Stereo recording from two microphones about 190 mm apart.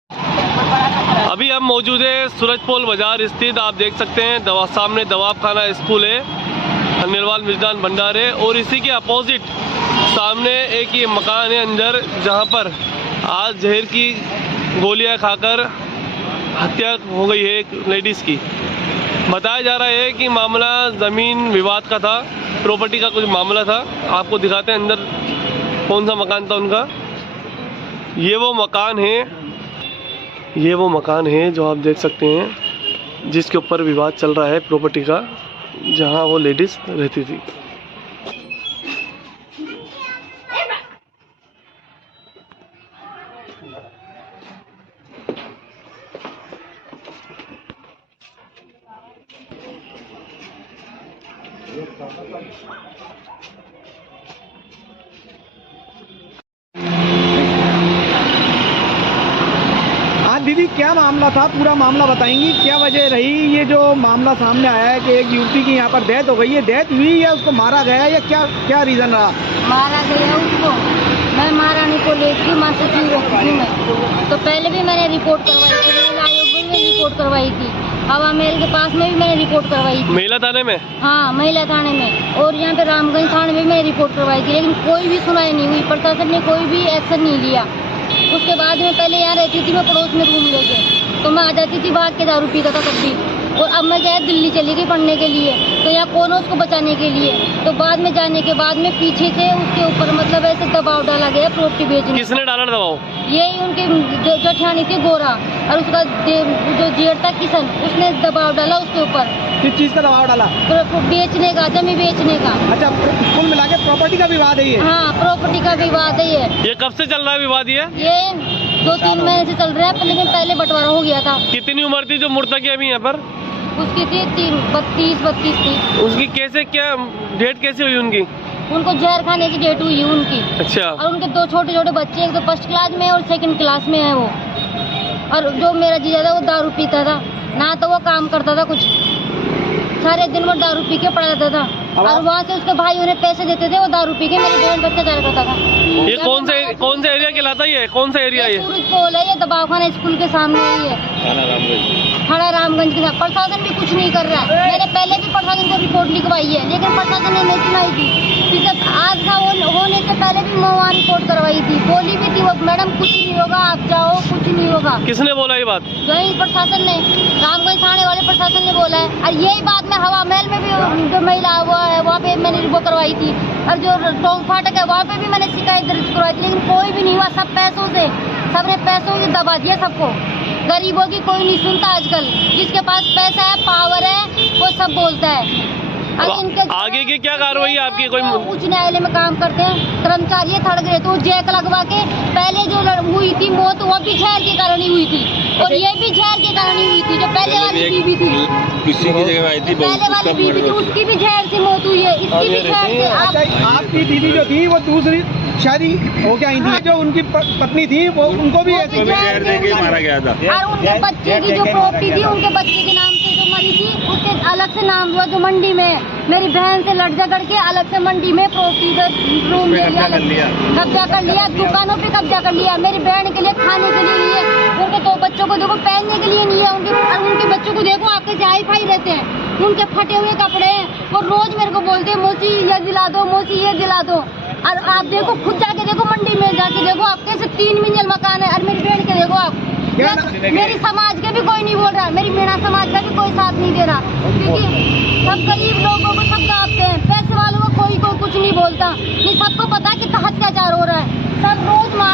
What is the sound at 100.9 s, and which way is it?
Speech, 30° left (ahead or behind).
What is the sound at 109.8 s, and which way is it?
Speech, 60° right (ahead or behind).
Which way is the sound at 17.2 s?
Centre (ahead or behind).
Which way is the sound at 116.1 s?
25° left (ahead or behind).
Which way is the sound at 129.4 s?
30° left (ahead or behind).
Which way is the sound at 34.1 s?
Centre (ahead or behind).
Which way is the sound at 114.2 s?
65° right (ahead or behind).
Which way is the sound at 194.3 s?
Centre (ahead or behind).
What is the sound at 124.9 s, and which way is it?
Speech, 25° left (ahead or behind).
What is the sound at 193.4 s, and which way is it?
Speech, 20° left (ahead or behind).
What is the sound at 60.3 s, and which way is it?
Speech, 50° right (ahead or behind).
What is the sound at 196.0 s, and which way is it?
Speech, 25° left (ahead or behind).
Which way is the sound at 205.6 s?
60° right (ahead or behind).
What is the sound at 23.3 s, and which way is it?
Speech, centre (ahead or behind).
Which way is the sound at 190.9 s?
15° left (ahead or behind).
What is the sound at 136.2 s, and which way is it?
Speech, centre (ahead or behind).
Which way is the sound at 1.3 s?
5° right (ahead or behind).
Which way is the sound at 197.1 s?
Centre (ahead or behind).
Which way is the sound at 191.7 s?
5° right (ahead or behind).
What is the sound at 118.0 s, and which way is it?
Speech, 30° left (ahead or behind).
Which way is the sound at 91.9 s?
30° left (ahead or behind).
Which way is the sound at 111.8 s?
30° left (ahead or behind).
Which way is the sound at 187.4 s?
5° left (ahead or behind).